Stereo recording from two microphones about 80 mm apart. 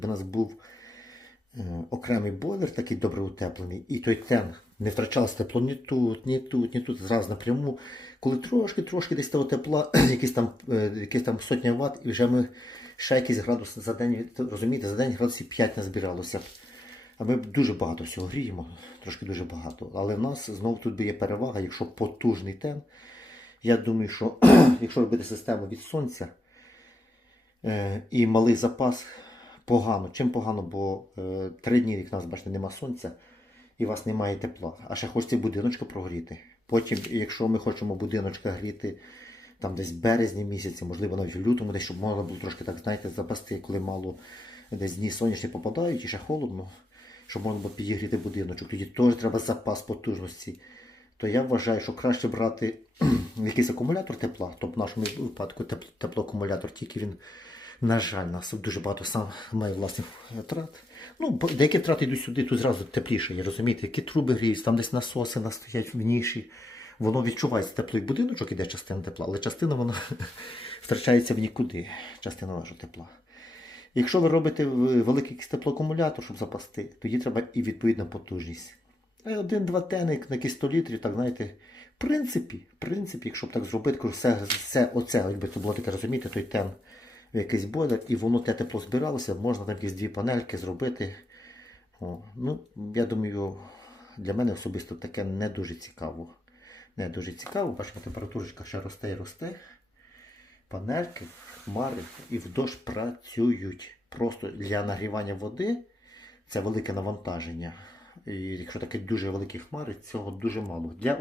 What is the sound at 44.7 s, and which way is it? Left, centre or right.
Speech, left.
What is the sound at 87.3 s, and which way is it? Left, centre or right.
Speech, left.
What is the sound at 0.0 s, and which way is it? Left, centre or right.
Speech, left.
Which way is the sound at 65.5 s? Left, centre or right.
Left.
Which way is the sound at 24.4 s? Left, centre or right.
Left.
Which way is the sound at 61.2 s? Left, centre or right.
Left.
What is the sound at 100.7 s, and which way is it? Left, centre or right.
Speech, left.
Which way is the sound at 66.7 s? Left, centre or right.
Left.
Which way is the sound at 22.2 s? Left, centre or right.
Left.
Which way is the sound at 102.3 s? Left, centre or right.
Left.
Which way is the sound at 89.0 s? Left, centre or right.
Left.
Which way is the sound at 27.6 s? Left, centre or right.
Left.